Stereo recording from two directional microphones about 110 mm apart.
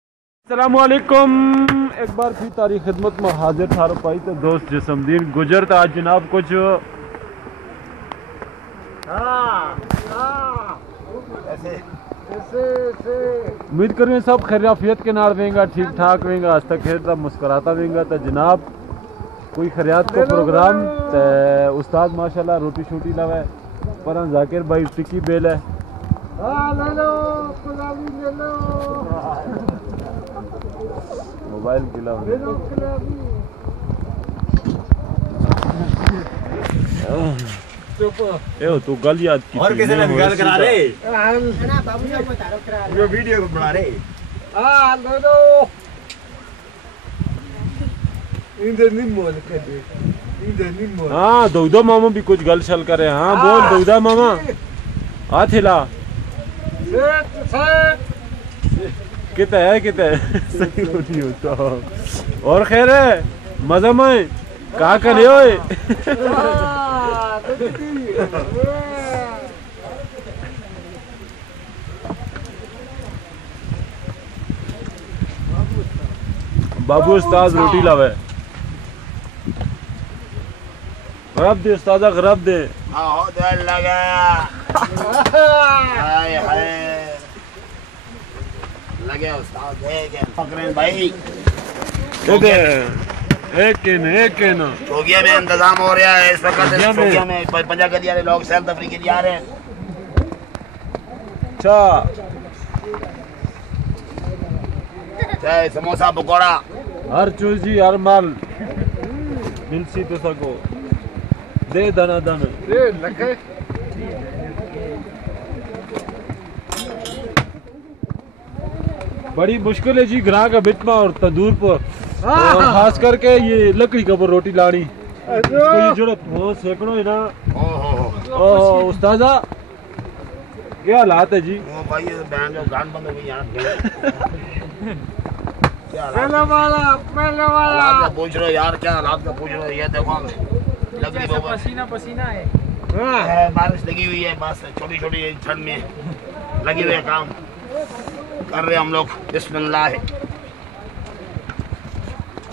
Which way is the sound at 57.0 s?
5° right (ahead or behind).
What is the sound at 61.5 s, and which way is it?
Speech, 5° left (ahead or behind).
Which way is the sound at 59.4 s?
25° left (ahead or behind).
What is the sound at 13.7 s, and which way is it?
Speech, 20° right (ahead or behind).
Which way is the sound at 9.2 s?
45° right (ahead or behind).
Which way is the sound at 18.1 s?
15° right (ahead or behind).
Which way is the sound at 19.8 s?
20° right (ahead or behind).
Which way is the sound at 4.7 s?
10° right (ahead or behind).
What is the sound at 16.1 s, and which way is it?
Speech, 20° right (ahead or behind).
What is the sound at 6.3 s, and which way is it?
Speech, 25° right (ahead or behind).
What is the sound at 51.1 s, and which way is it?
Speech, 10° left (ahead or behind).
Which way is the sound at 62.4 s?
20° left (ahead or behind).